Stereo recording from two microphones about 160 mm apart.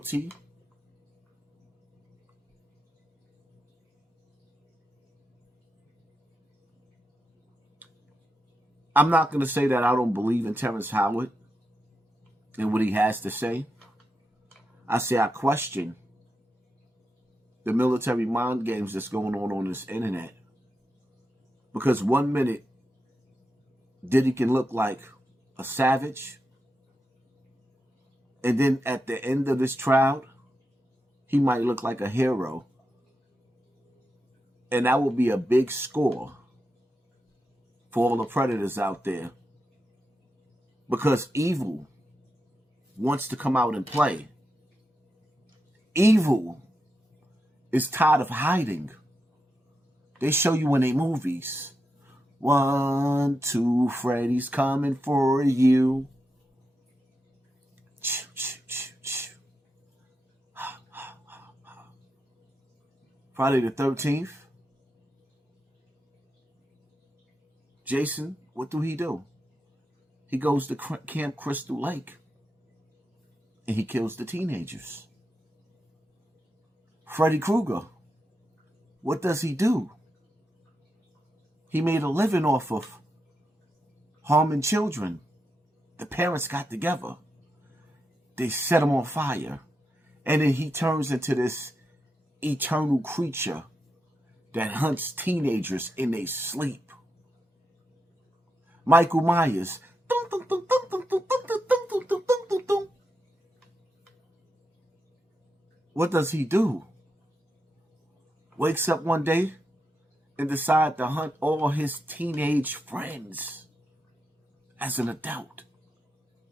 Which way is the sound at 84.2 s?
15° right (ahead or behind).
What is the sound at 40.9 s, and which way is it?
Speech, 15° right (ahead or behind).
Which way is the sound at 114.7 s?
10° right (ahead or behind).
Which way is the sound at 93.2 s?
15° right (ahead or behind).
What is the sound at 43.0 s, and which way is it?
Speech, 10° right (ahead or behind).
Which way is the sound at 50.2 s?
15° right (ahead or behind).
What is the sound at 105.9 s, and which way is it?
Speech, 15° right (ahead or behind).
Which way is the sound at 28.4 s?
15° right (ahead or behind).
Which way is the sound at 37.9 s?
10° right (ahead or behind).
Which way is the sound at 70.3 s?
10° right (ahead or behind).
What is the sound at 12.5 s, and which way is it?
Speech, 10° right (ahead or behind).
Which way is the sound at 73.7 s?
15° right (ahead or behind).